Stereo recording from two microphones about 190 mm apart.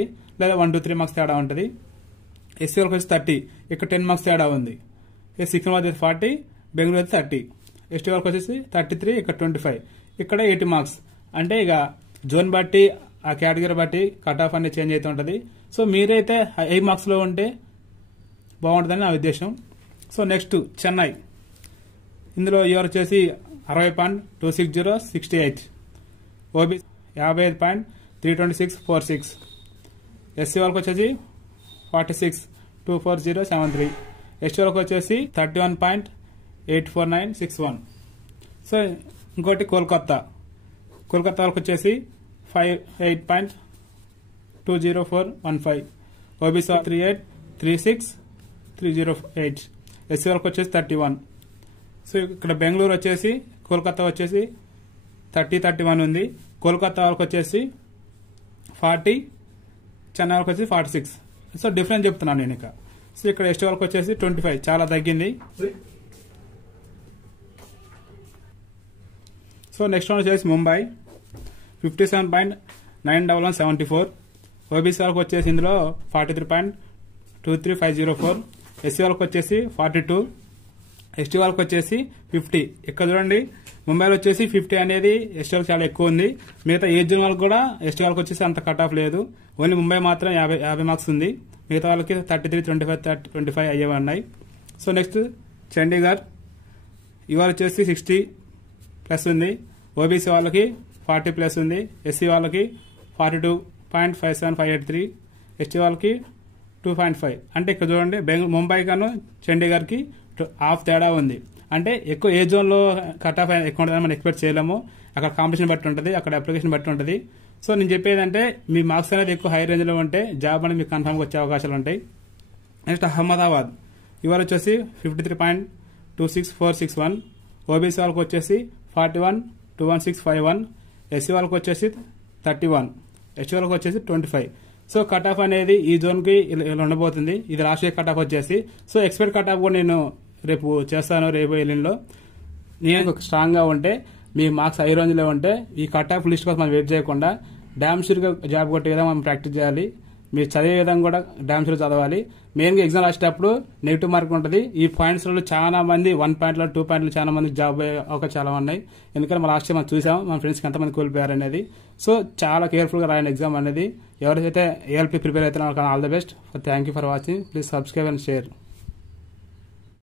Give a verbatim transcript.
లేదా one two three marks తేడా ఉంటుంది. ఎస్సీ వాళ్ళకి వచ్చి థర్టీ, ఇక్కడ టెన్ మార్క్స్ తేడా ఉంది. సికింద్రాబాద్ అయితే ఫార్టీ, బెంగళూరు అయితే థర్టీ. ఎస్టీ వాళ్ళకి వచ్చేసి థర్టీ త్రీ, ఇక్కడ ట్వంటీ ఫైవ్, ఇక్కడ ఎయిటీ మార్క్స్. అంటే ఇక జోన్ బట్టి ఆ కేటగిరీ బట్టి కట్ ఆఫ్ అనేది చేంజ్ అయితే ఉంటుంది. సో మీరైతే ఏ మార్క్స్లో ఉంటే బాగుంటుందని నా ఉద్దేశం. సో నెక్స్ట్ చెన్నై, ఇందులో ఇయర్ వచ్చేసి అరవై point two six zero sixty eight, OBC యాభై ఐదు point three twenty six four six, SC వాళ్ళకి వచ్చేసి forty six two four zero seven three, ST వాళ్ళకి వచ్చేసి thirty one point eight four nine six one. So ఇంకోటి కోల్కత్తా, కోల్కత్తా వాళ్ళకి వచ్చేసి five eight point two zero four one five, OBC three eight three six three zero eight, SC వాళ్ళకి వచ్చేసి thirty one. So ఇక్కడ బెంగళూరు వచ్చేసి కోల్కత్తా వచ్చేసి థర్టీ థర్టీ వన్ ఉంది. కోల్కత్తా వాళ్ళకి వచ్చేసి ఫార్టీ, చెన్నై వాళ్ళకి వచ్చేసి ఫార్టీ సిక్స్. సో డిఫరెన్స్ చెప్తున్నాను నేను ఇక. సో ఇక్కడ ఎస్టీ వాళ్ళకి వచ్చేసి ట్వంటీ ఫైవ్, చాలా తగ్గింది. సో నెక్స్ట్ వన్ వచ్చేసి Mumbai fifty seven point nine double one seventy four, OBC వాళ్ళకి వచ్చేసి ఇందులో forty three point two three five zero four, SC వాళ్ళకి వచ్చేసి ఫార్టీ టూ, ఎస్టీ వాళ్ళకి వచ్చేసి ఫిఫ్టీ. ఇక్కడ చూడండి ముంబైలో వచ్చేసి ఫిఫ్టీ అనేది ఎస్టీ వాళ్ళకి చాలా ఎక్కువ ఉంది. మిగతా ఏ జోన్ వాళ్ళకి కూడా ఎస్టీ వాళ్ళకి వచ్చేసి అంత కట్ ఆఫ్ లేదు. ఓన్లీ ముంబై మాత్రం యాభై యాభై మార్క్స్ ఉంది. మిగతా వాళ్ళకి thirty three twenty five thirty twenty five అయ్యేవి ఉన్నాయి. సో నెక్స్ట్ చండీగఢ్, ఇవాళ వచ్చేసి సిక్స్టీ ప్లస్ ఉంది. ఓబీసీ వాళ్ళకి ఫార్టీ ప్లస్ ఉంది. ఎస్సీ వాళ్ళకి forty two point five seven five eight three, ST వాళ్ళకి టూ పాయింట్ ఫైవ్. అంటే ఇక్కడ చూడండి బెంగళూరు ముంబై కాను చండీగఢ్కి హాఫ్ తేడా ఉంది. అంటే ఎక్కువ ఏ జోన్లో కట్ ఆఫ్ ఎక్కువ ఉంటుందని మనం ఎక్స్పెక్ట్ చేయలేము. అక్కడ కాంపిటీషన్ బట్టి ఉంటుంది, అక్కడ అప్లికేషన్ బట్టి ఉంటుంది. సో నేను చెప్పేది అంటే మీ మార్క్స్ అనేది ఎక్కువ హై రేంజ్లో ఉంటే జాబ్ అనేది మీకు కన్ఫర్మ్గా వచ్చే అవకాశాలు ఉంటాయి. నెక్స్ట్ అహ్మదాబాద్, ఇవాళ వచ్చేసి fifty three point two six four six one, OBC వాళ్ళకి వచ్చేసి forty one two one six five one, SC వాళ్ళకి వచ్చేసి థర్టీ వన్, ఎస్టీ వాళ్ళకి వచ్చేసి twenty five. So cut off అనేది ఈ జోన్కి ఇలా ఉండబోతుంది. ఇది లాస్ట్ ఇయర్ కట్ ఆఫ్ వచ్చేసి. సో ఎక్స్పెక్ట్ కట్ ఆఫ్ కూడా నేను రేపు చేస్తాను. రేపు ఎల్లుండిలో నేను స్ట్రాంగ్గా ఉంటే మీ మార్క్స్ హై రేంజ్లో ఉంటే ఈ కట్ ఆఫ్ లిస్ట్ కోసం మనం వెయిట్ చేయకుండా డ్యామ్ షూర్గా జాబ్ కొట్టే విధంగా మనం ప్రాక్టీస్ చేయాలి. మీరు చదివే విధంగా కూడా డ్యామ్ షూర్ చదవాలి. మెయిన్గా ఎగ్జామ్ రాసేటప్పుడు నెగిటివ్ మార్క్ ఉంటుంది. ఈ పాయింట్స్లో చాలా మంది వన్ పాయింట్లో టూ పాయింట్లు చాలా మంది జాబ్ అయ్యే అవకాశం చాలా ఉన్నాయి. ఎందుకంటే మనం లాస్ట్ టైం మనం చూసాం మన ఫ్రెండ్స్కి ఎంతమంది కోల్పోయారు అనేది. సో చాలా కేర్ఫుల్గా రాయండి ఎగ్జామ్ అనేది. ఎవరైతే ఏఎల్పీ ప్రిపేర్ అవుతున్నారో all the best. Thank you for watching. Please subscribe and share.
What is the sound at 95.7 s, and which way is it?
Speech, 50° left (ahead or behind).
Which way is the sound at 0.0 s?
35° left (ahead or behind).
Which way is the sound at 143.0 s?
30° left (ahead or behind).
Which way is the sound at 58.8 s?
40° left (ahead or behind).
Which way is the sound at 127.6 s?
40° left (ahead or behind).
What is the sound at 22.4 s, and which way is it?
A man's voice, 40° left (ahead or behind).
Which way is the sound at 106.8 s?
40° left (ahead or behind).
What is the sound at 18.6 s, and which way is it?
Speech, 40° left (ahead or behind).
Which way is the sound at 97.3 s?
45° left (ahead or behind).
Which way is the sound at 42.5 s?
40° left (ahead or behind).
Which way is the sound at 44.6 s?
35° left (ahead or behind).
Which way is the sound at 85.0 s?
40° left (ahead or behind).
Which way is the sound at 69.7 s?
40° left (ahead or behind).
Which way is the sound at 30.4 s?
35° left (ahead or behind).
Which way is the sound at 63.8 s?
40° left (ahead or behind).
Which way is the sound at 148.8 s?
30° left (ahead or behind).